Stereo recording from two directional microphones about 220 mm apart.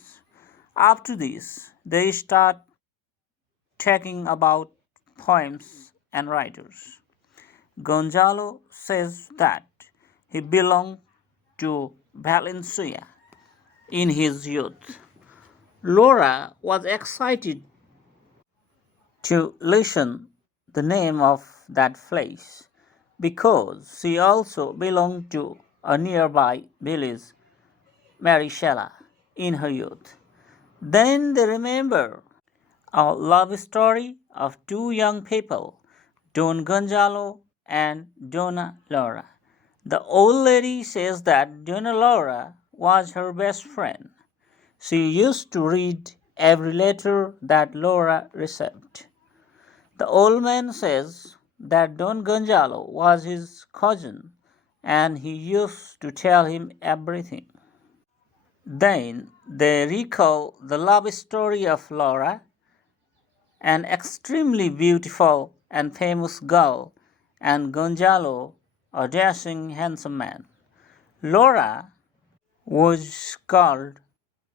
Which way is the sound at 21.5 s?
15° left (ahead or behind).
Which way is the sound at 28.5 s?
15° left (ahead or behind).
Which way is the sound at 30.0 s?
Centre (ahead or behind).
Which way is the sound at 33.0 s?
Centre (ahead or behind).